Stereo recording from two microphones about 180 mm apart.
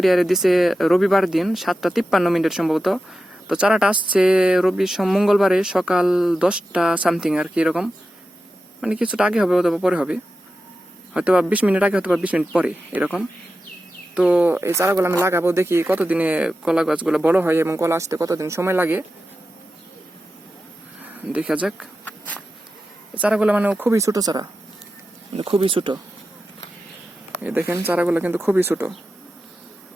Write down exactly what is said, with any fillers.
কুরিয়ারে দিছে রবিবার দিন সাতটা তিপ্পান্ন মিনিট সম্ভবত। তো চারাটা আসছে রবি মঙ্গলবারে সকাল দশটা সামথিং আর কি, এরকম মানে কিছুটা আগে হবে অথবা পরে হবে, হয়তো বা বিশ মিনিট আগে অথবা বিশ মিনিট পরে এরকম। তো এই চারাগুলো আমি লাগাবো, দেখি কতদিনে কলা গাছগুলো বড় হয় এবং কলা আসতে কতদিন সময় লাগে দেখা যাক। চারাগুলো মানে খুবই ছোট চারা, খুবই ছোট, এই দেখেন চারাগুলো কিন্তু খুবই ছোট।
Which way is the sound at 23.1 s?
5° right (ahead or behind).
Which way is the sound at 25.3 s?
35° right (ahead or behind).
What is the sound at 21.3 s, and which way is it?
Speech, 5° right (ahead or behind).